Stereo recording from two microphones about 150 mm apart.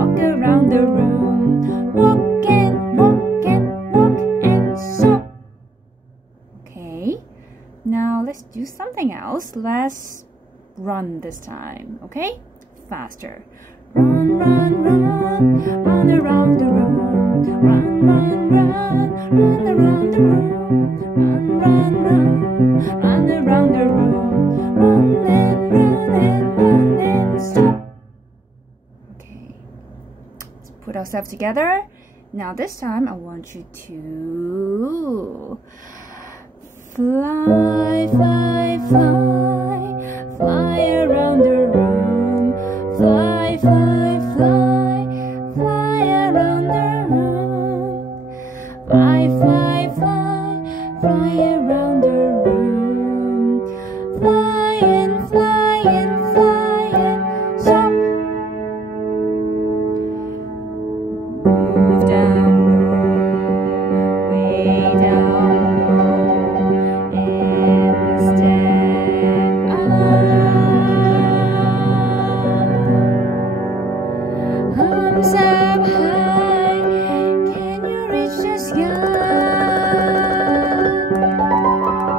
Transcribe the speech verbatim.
walk around the room. Walk and walk and walk and so. Okay, now let's do something else. Let's run this time, okay? Faster. Run, run, run, run around the room. Run, run, run, run around the room. Run, run, run, run around the room. Run and run and run and stop. Okay, let's put ourselves together. Now this time I want you to fly, fly, fly, fly around the room. Fly, fly, fly, fly around the room. Fly, fly, fly, fly around the room. Fly and fly and fly and stop. Move down low, way down low, and stand up. Arms up high, can you reach the sky?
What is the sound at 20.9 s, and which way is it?
Music, 75° right (ahead or behind).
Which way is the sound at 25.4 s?
65° right (ahead or behind).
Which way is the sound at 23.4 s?
90° right.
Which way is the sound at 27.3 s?
65° right (ahead or behind).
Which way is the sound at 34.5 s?
Centre (ahead or behind).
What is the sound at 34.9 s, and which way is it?
Music, 20° left (ahead or behind).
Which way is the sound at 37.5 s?
25° left (ahead or behind).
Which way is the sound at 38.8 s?
60° right (ahead or behind).